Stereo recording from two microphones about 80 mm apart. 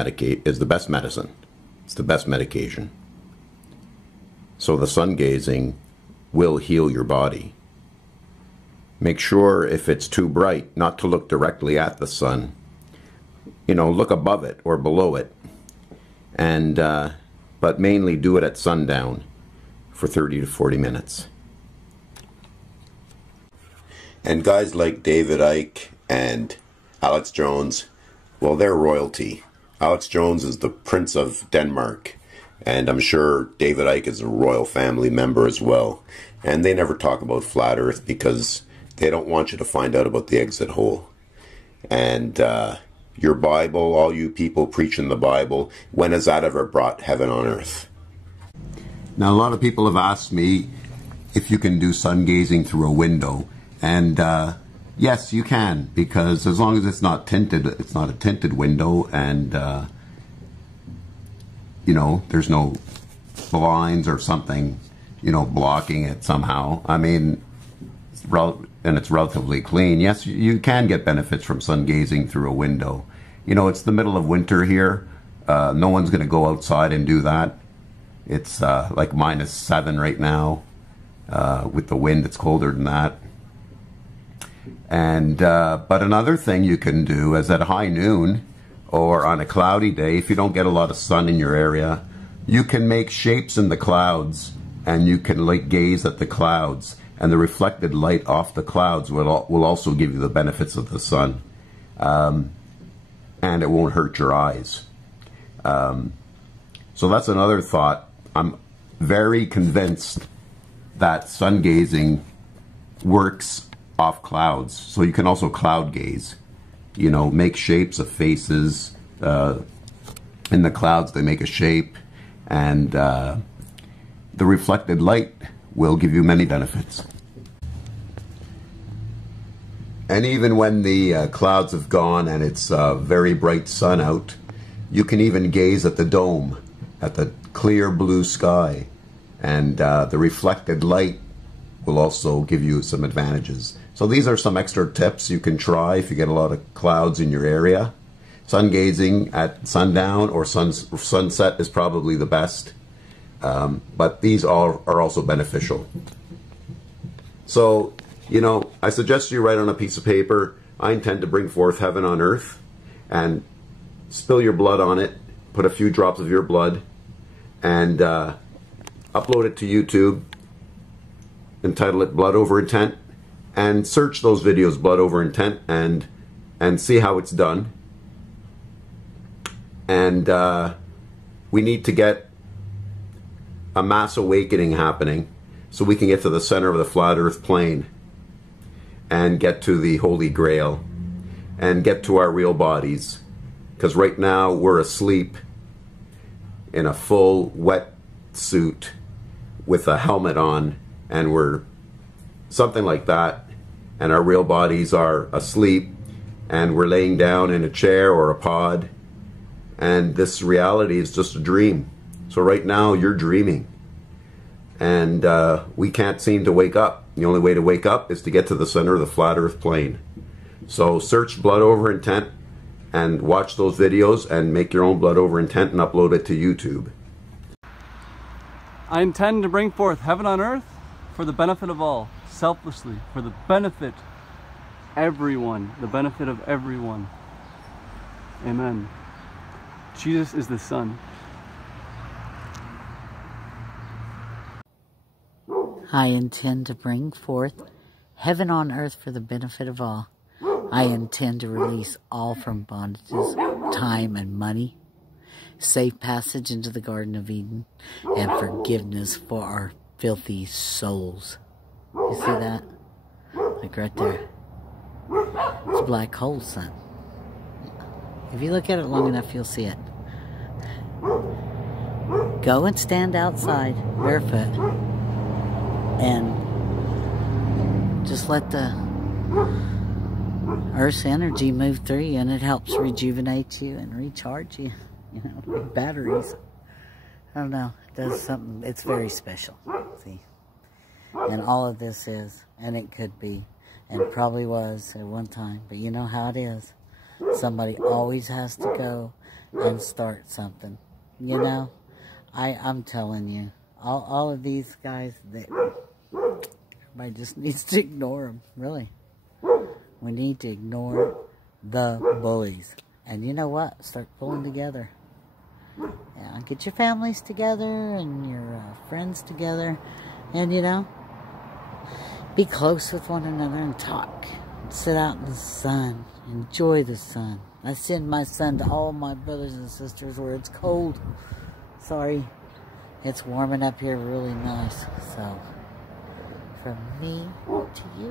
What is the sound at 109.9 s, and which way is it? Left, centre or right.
Speech, centre.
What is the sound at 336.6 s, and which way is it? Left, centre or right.
Speech, left.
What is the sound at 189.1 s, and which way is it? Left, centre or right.
Speech, centre.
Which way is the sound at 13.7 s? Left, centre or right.
Centre.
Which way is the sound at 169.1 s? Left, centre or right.
Centre.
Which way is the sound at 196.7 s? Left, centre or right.
Centre.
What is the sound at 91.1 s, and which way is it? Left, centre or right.
Speech, centre.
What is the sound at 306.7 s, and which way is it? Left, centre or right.
Speech, left.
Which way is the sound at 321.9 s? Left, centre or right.
Left.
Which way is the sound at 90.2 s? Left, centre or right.
Centre.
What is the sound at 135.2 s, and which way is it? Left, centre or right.
Speech, centre.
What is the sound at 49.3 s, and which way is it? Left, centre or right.
Speech, centre.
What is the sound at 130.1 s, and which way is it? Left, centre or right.
Speech, centre.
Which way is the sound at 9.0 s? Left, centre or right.
Centre.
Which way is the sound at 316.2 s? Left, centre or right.
Left.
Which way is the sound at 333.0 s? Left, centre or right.
Left.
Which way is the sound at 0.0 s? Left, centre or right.
Centre.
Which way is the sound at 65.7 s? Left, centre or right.
Centre.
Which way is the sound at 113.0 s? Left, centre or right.
Centre.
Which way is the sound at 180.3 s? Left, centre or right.
Centre.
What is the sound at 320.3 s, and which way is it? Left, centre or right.
Speech, left.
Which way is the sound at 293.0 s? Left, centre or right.
Left.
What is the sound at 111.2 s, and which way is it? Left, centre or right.
Speech, centre.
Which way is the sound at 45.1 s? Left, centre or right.
Centre.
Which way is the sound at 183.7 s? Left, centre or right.
Centre.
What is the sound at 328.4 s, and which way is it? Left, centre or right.
Speech, left.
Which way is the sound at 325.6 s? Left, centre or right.
Left.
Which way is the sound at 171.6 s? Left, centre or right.
Centre.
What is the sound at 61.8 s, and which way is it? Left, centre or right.
Speech, centre.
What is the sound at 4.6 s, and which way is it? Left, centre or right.
Speech, centre.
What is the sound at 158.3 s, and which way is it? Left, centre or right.
Speech, centre.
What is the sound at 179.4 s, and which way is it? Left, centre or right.
Finger snapping, centre.